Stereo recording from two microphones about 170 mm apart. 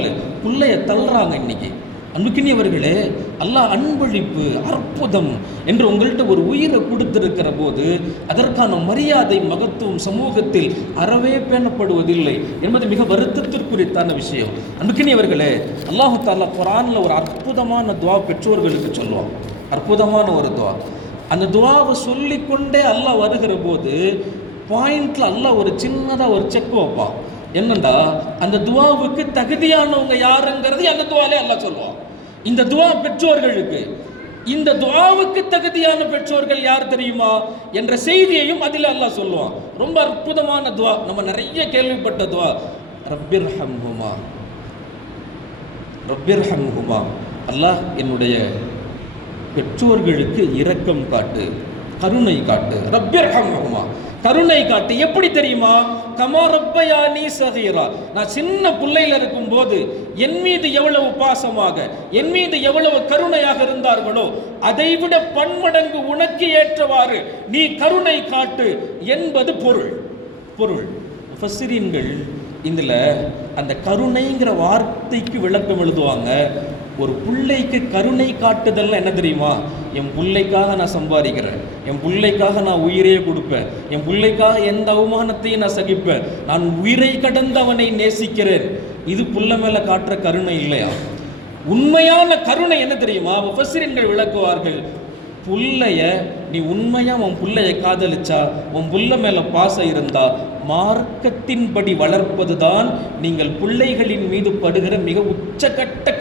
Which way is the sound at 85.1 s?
45° right (ahead or behind).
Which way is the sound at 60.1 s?
45° right (ahead or behind).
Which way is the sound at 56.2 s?
45° right (ahead or behind).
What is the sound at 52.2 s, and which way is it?
A man's voice, 45° right (ahead or behind).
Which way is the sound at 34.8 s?
45° right (ahead or behind).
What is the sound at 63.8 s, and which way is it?
A man's voice, 45° right (ahead or behind).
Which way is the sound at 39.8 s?
45° right (ahead or behind).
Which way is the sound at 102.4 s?
45° right (ahead or behind).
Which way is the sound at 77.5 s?
45° right (ahead or behind).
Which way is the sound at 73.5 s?
45° right (ahead or behind).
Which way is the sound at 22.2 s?
45° right (ahead or behind).